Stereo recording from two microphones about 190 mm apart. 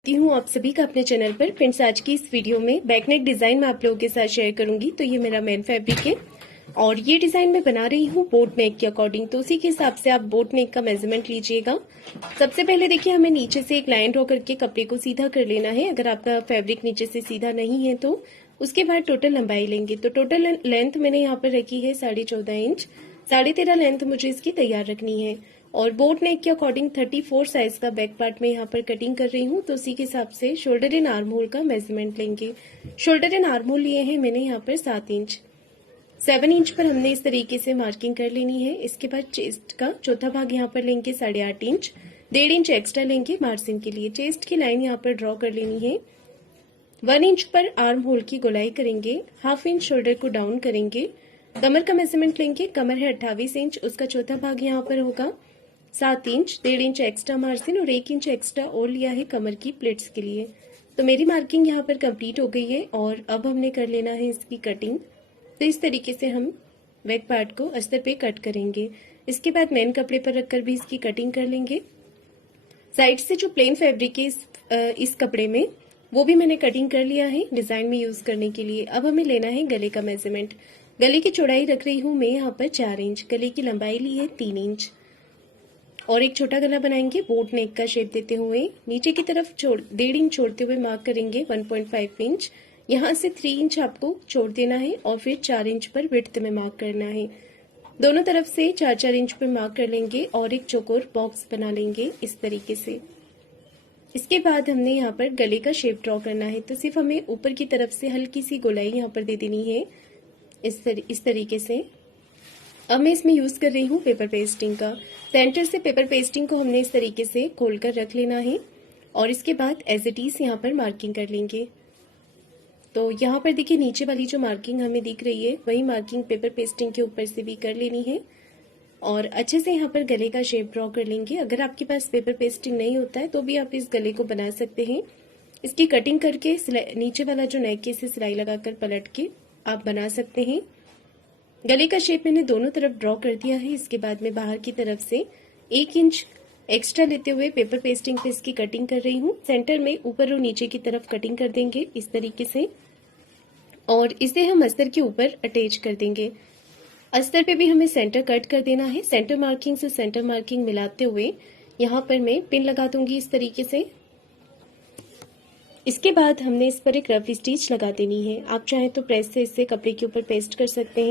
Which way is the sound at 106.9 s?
60° left (ahead or behind).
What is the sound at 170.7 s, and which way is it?
Speech, 55° left (ahead or behind).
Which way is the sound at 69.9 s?
45° left (ahead or behind).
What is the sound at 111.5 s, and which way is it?
A woman's voice, 60° left (ahead or behind).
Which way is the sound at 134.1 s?
45° left (ahead or behind).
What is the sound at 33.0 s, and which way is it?
A woman's voice, 60° left (ahead or behind).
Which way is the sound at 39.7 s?
45° left (ahead or behind).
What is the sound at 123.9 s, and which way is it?
A woman's voice, 65° left (ahead or behind).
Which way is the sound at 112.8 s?
65° left (ahead or behind).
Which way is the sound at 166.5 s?
45° left (ahead or behind).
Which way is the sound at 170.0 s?
35° left (ahead or behind).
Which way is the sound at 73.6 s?
65° left (ahead or behind).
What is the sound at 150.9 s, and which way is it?
Speech, 40° left (ahead or behind).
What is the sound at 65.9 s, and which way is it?
A woman's voice, 65° left (ahead or behind).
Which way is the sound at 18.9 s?
45° left (ahead or behind).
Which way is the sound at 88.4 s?
50° left (ahead or behind).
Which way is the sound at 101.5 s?
55° left (ahead or behind).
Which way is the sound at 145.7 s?
35° left (ahead or behind).